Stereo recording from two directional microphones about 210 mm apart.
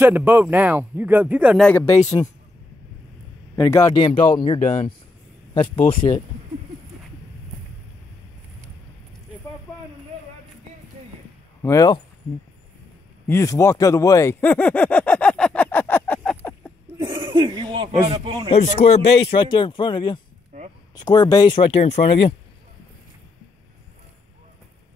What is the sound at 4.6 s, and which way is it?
Speech, 35° left (ahead or behind).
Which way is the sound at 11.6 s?
15° left (ahead or behind).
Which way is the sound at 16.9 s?
25° right (ahead or behind).